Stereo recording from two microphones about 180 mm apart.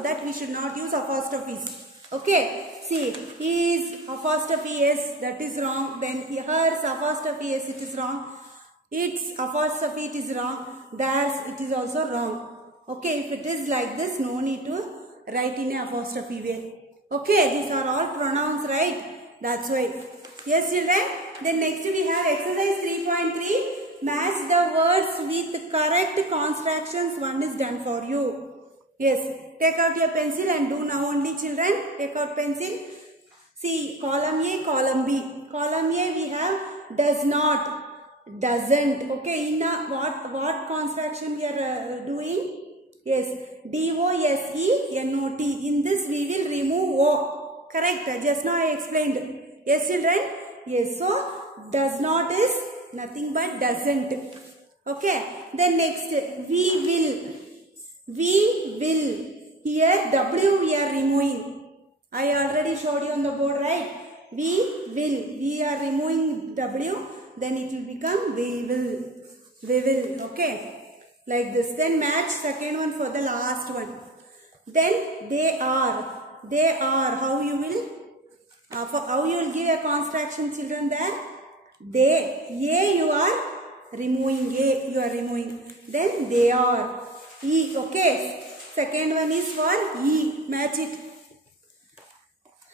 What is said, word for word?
that we should not use apostrophes. Okay, see, his apostrophe s, that is wrong. Then hers apostrophe s, it is wrong. Its apostrophe, it is wrong. Theirs, it is also wrong. Okay, if it is like this, no need to write in a apostrophe way. Okay, these are all pronouns, right? That's why. Yes, children. Then next we have exercise three point three. Match the words with correct constructions. One is done for you. Yes, take out your pencil and do now only, children. Take out pencil. See, column A, column B. Column A we have does not, doesn't. Okay, in a, what, what construction we are uh, doing? Yes, D O S E N O T. In this we will remove O. Correct, just now I explained. Yes, children. Yes, so does not is nothing but doesn't. Okay, then next we will. We will. Here W we are removing. I already showed you on the board, right? We will. We are removing W. Then it will become we will. We will. Okay. Like this. Then match second one for the last one. Then they are. They are. How you will? Uh, for how you will give a construction, children, there? They. A you are removing. A you are removing. Then they are. E. Okay. Second one is for E. Match it.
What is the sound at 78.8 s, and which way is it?
A woman's voice, 50° right (ahead or behind).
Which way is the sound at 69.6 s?
55° right (ahead or behind).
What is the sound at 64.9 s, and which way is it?
A woman's voice, 45° right (ahead or behind).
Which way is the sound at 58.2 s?
40° right (ahead or behind).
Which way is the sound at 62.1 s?
55° right (ahead or behind).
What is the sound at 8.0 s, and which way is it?
A woman's voice, 40° right (ahead or behind).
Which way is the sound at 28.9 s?
50° right (ahead or behind).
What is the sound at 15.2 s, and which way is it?
A woman's voice, 55° right (ahead or behind).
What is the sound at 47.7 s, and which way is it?
A woman's voice, 50° right (ahead or behind).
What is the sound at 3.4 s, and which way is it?
A woman's voice, 40° right (ahead or behind).